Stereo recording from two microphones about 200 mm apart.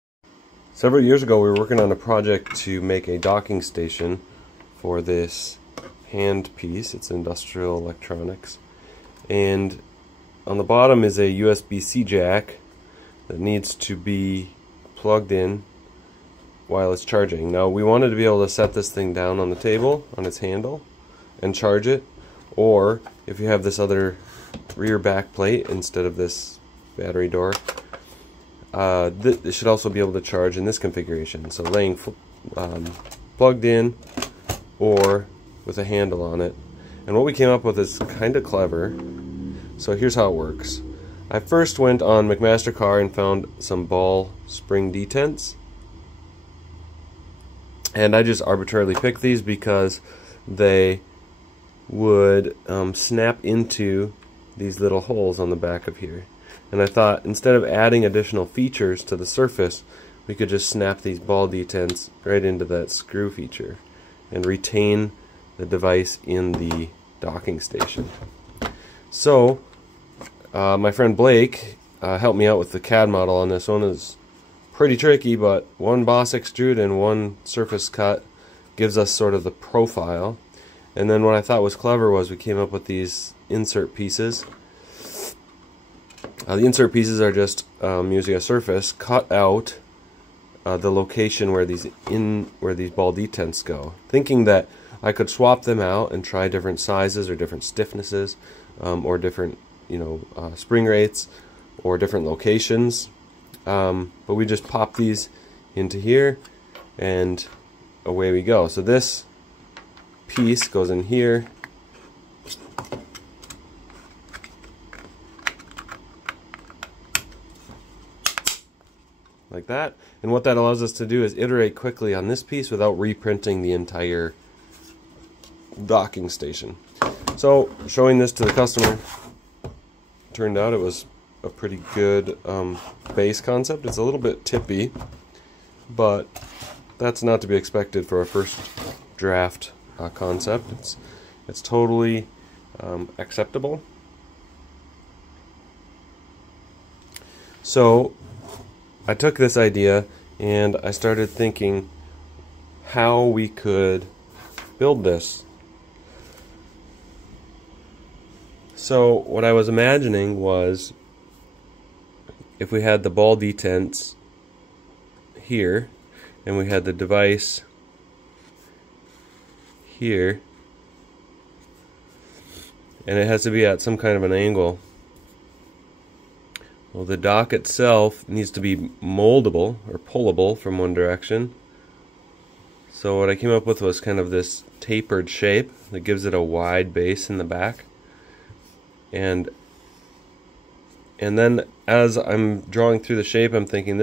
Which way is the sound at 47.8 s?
15° left (ahead or behind).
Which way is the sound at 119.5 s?
10° left (ahead or behind).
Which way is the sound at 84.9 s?
15° left (ahead or behind).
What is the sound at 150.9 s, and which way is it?
Speech, 15° left (ahead or behind).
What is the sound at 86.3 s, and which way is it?
Speech, 15° left (ahead or behind).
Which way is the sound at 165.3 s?
10° right (ahead or behind).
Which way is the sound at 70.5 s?
15° left (ahead or behind).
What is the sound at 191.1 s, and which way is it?
Speech, 5° right (ahead or behind).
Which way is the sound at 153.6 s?
5° right (ahead or behind).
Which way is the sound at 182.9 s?
10° right (ahead or behind).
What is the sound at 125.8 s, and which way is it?
Speech, 20° left (ahead or behind).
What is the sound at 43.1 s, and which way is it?
Speech, 10° left (ahead or behind).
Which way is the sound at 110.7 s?
15° left (ahead or behind).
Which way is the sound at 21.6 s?
15° left (ahead or behind).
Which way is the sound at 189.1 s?
5° right (ahead or behind).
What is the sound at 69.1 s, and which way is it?
Speech, 10° left (ahead or behind).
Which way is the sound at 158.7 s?
15° right (ahead or behind).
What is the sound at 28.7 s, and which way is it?
Speech, 15° left (ahead or behind).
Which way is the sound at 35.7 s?
15° left (ahead or behind).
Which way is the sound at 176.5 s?
10° right (ahead or behind).